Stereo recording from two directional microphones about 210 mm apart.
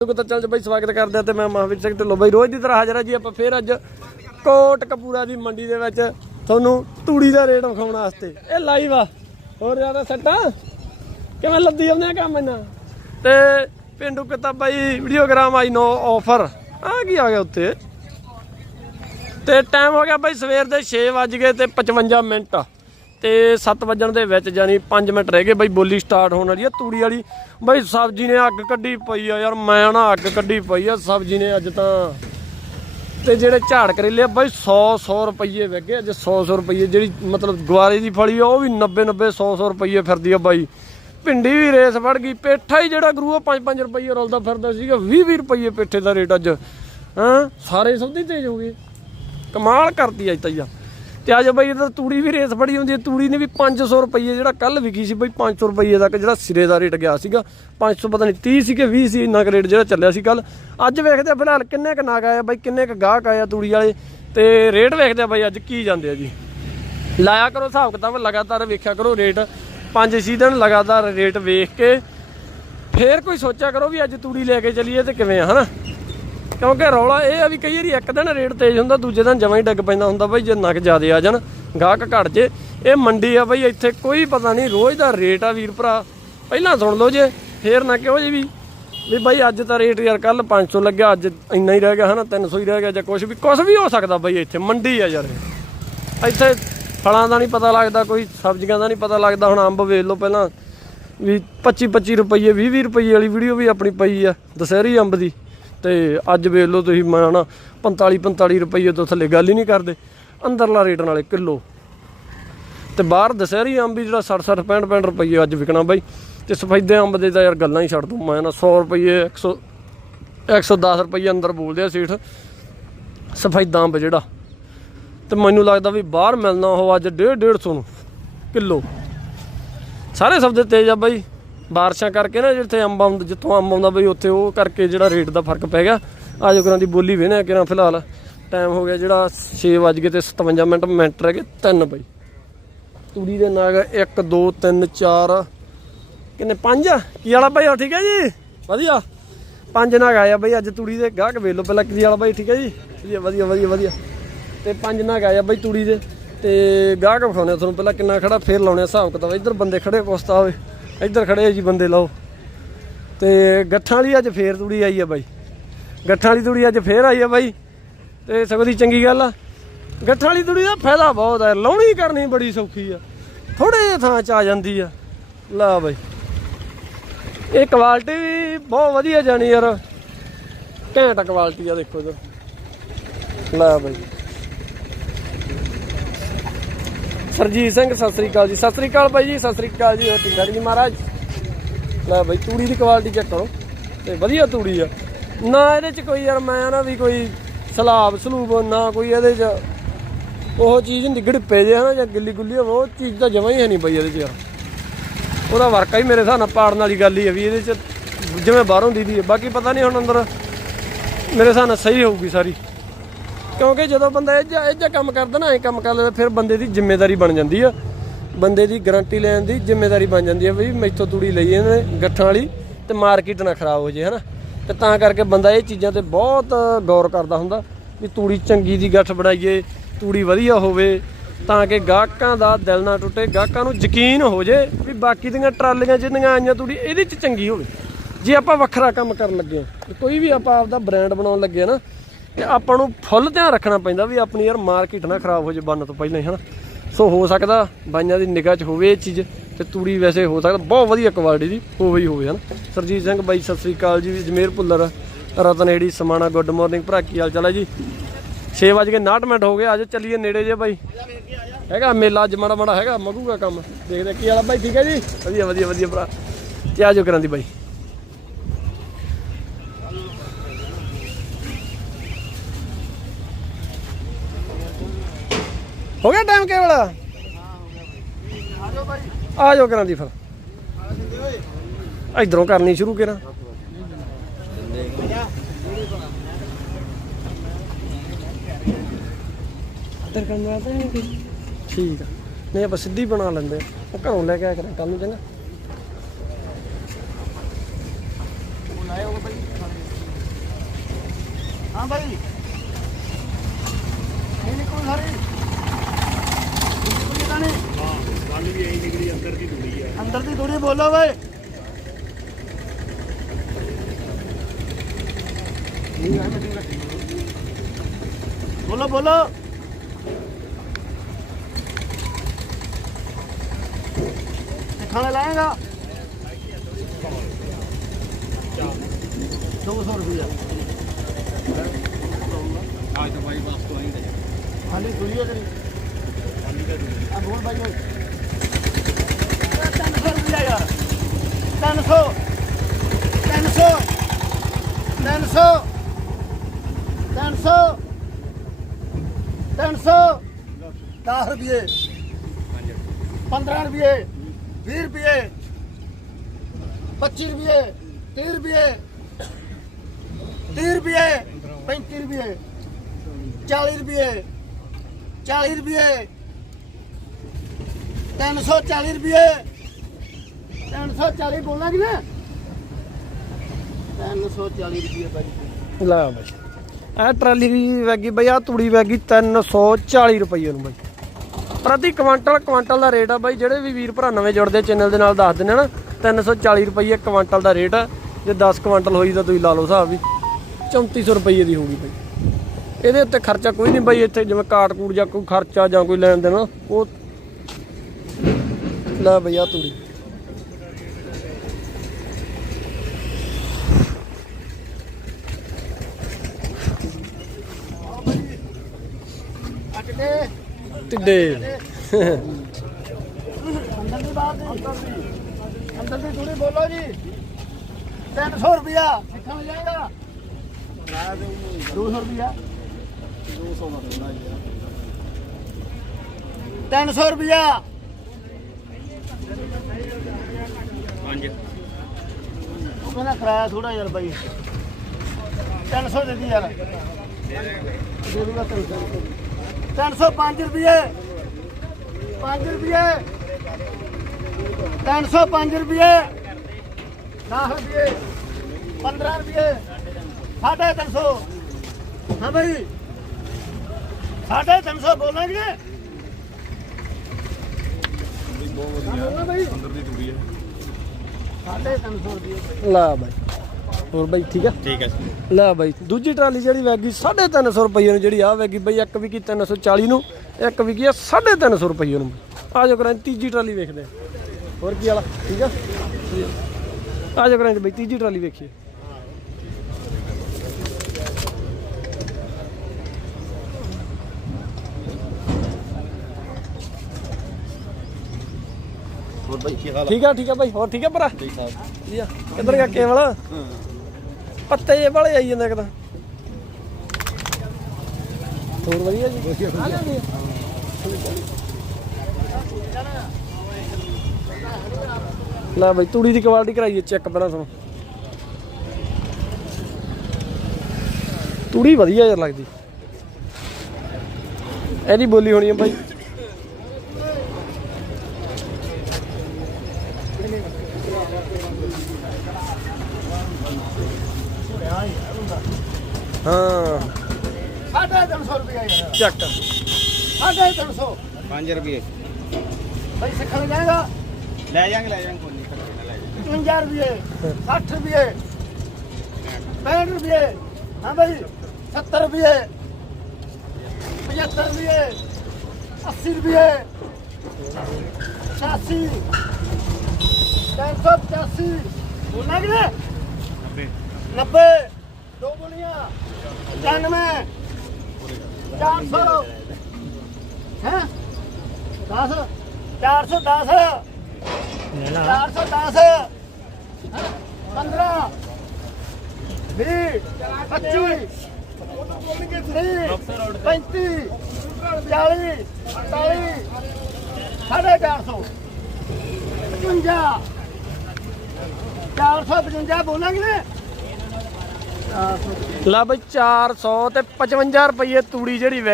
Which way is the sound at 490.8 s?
Centre (ahead or behind).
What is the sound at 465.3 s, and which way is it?
Speech, 40° left (ahead or behind).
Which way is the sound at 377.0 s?
40° left (ahead or behind).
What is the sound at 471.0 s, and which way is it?
Speech, centre (ahead or behind).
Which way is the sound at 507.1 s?
10° right (ahead or behind).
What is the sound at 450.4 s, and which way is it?
A man's voice, 5° right (ahead or behind).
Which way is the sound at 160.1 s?
Centre (ahead or behind).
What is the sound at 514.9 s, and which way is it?
A man's voice, 10° right (ahead or behind).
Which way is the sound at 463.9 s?
25° left (ahead or behind).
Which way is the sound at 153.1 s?
10° right (ahead or behind).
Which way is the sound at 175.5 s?
5° right (ahead or behind).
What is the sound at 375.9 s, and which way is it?
A man's voice, 25° left (ahead or behind).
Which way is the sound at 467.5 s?
25° right (ahead or behind).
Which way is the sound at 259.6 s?
10° left (ahead or behind).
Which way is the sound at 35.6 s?
20° right (ahead or behind).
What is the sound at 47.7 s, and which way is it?
Speech, 25° right (ahead or behind).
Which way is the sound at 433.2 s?
Centre (ahead or behind).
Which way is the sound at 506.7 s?
25° right (ahead or behind).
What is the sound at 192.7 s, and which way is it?
Speech, 10° right (ahead or behind).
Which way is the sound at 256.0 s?
5° left (ahead or behind).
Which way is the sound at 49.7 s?
5° right (ahead or behind).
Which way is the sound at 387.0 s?
Centre (ahead or behind).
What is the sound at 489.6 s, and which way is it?
Speech, 35° right (ahead or behind).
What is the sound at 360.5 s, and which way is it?
A man's voice, centre (ahead or behind).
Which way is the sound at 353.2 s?
10° right (ahead or behind).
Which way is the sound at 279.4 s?
5° right (ahead or behind).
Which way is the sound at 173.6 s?
15° right (ahead or behind).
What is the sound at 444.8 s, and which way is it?
Speech, 5° right (ahead or behind).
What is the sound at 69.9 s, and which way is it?
Speech, centre (ahead or behind).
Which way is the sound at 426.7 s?
5° right (ahead or behind).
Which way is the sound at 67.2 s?
Centre (ahead or behind).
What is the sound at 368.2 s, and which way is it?
Speech, 20° right (ahead or behind).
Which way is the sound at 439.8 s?
10° right (ahead or behind).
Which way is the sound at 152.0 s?
25° left (ahead or behind).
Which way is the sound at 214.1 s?
15° right (ahead or behind).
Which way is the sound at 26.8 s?
10° right (ahead or behind).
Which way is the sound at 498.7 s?
25° right (ahead or behind).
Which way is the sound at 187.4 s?
10° right (ahead or behind).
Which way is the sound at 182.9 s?
55° right (ahead or behind).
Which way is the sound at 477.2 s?
30° left (ahead or behind).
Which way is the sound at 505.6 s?
25° left (ahead or behind).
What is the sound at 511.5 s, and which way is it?
A man's voice, 5° left (ahead or behind).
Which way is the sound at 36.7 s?
20° right (ahead or behind).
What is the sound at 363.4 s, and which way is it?
A man's voice, 15° right (ahead or behind).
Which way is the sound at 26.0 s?
25° left (ahead or behind).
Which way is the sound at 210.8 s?
45° right (ahead or behind).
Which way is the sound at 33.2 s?
15° right (ahead or behind).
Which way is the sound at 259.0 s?
20° left (ahead or behind).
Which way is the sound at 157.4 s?
25° right (ahead or behind).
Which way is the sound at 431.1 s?
45° left (ahead or behind).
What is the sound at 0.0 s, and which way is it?
Speech, 20° right (ahead or behind).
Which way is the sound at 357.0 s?
25° left (ahead or behind).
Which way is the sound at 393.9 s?
Centre (ahead or behind).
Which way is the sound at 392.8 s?
20° right (ahead or behind).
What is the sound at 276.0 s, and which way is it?
Speech, centre (ahead or behind).